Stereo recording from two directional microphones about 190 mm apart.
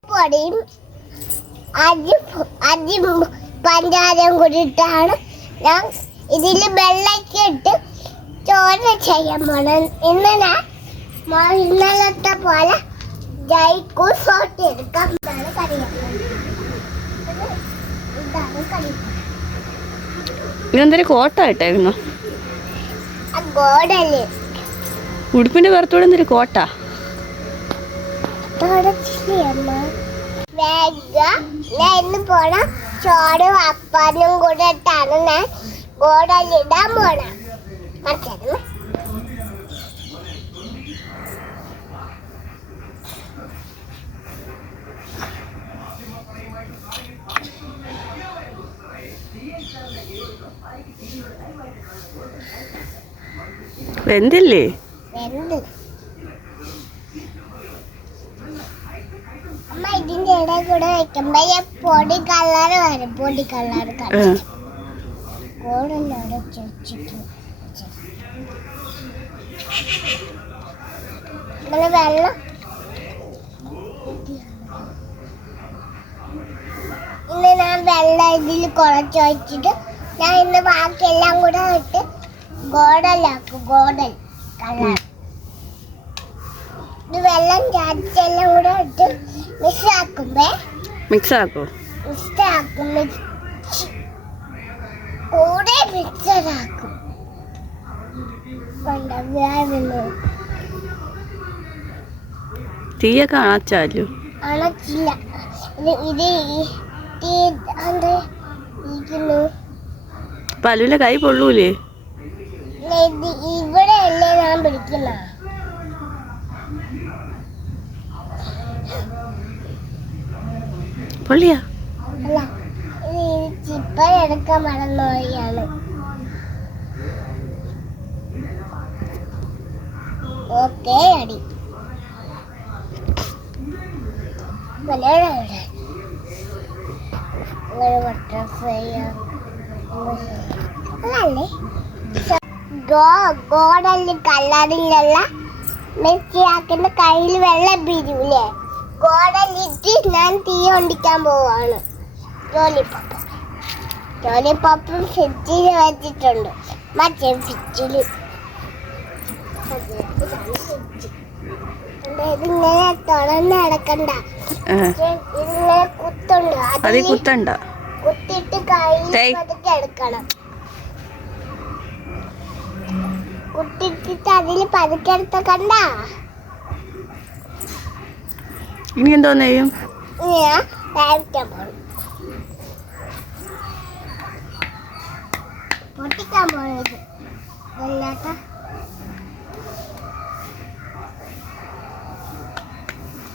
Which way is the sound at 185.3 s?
5° right (ahead or behind).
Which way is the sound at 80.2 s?
Centre (ahead or behind).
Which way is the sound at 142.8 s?
Centre (ahead or behind).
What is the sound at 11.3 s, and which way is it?
Child singing, 20° left (ahead or behind).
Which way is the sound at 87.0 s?
5° right (ahead or behind).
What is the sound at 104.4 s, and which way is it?
A child's voice, centre (ahead or behind).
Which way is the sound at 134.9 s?
5° right (ahead or behind).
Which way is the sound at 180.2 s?
5° left (ahead or behind).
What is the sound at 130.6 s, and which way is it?
Child singing, 5° right (ahead or behind).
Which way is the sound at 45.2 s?
Centre (ahead or behind).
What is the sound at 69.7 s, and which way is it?
Speech, 30° right (ahead or behind).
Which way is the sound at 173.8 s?
5° left (ahead or behind).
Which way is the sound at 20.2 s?
Centre (ahead or behind).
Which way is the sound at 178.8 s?
15° right (ahead or behind).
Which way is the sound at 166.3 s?
15° left (ahead or behind).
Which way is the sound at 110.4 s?
5° right (ahead or behind).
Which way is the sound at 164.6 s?
15° right (ahead or behind).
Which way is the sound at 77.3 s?
Centre (ahead or behind).